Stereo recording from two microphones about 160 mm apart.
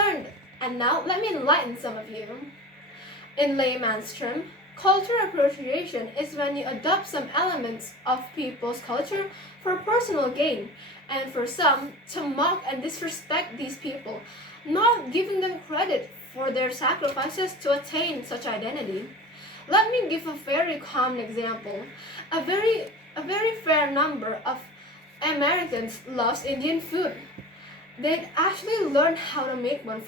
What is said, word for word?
And now let me enlighten some of you. In layman's term, cultural appropriation is when you adopt some elements of people's culture for personal gain, and for some, to mock and disrespect these people, not giving them credit for their sacrifices to attain such identity. Let me give a very common example. A very, a very fair number of Americans love Indian food. They'd actually learn how to make one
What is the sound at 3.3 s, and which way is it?
A woman's voice, 30° left (ahead or behind).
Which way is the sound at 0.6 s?
30° left (ahead or behind).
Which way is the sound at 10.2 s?
30° left (ahead or behind).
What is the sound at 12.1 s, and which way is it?
A woman's voice, 30° left (ahead or behind).